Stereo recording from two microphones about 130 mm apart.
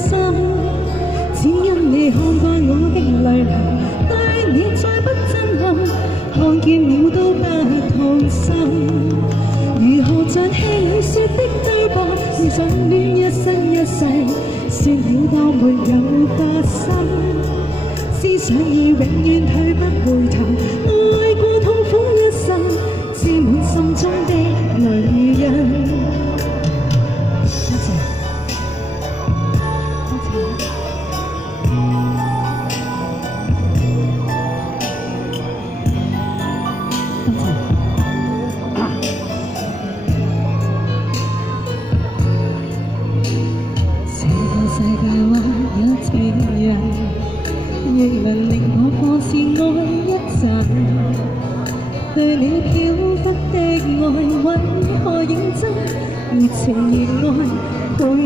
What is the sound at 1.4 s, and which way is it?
Music, 45° left (ahead or behind).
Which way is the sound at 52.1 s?
40° left (ahead or behind).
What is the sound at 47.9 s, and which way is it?
Music, 35° left (ahead or behind).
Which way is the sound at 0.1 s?
45° left (ahead or behind).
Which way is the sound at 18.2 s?
50° left (ahead or behind).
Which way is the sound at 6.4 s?
55° left (ahead or behind).